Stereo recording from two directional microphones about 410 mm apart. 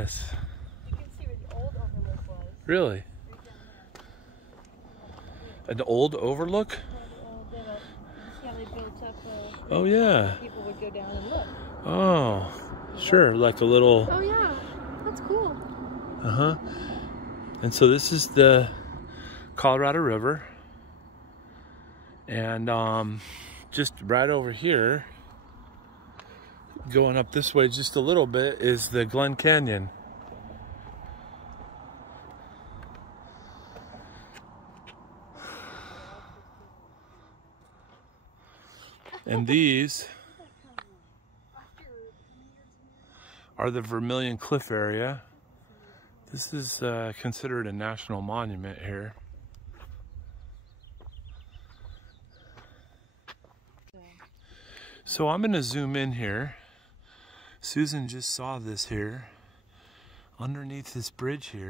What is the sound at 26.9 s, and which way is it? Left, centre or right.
Speech, right.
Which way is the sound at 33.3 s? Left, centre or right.
Centre.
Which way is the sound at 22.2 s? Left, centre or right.
Centre.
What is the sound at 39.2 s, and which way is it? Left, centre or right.
Speech, centre.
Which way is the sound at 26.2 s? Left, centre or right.
Right.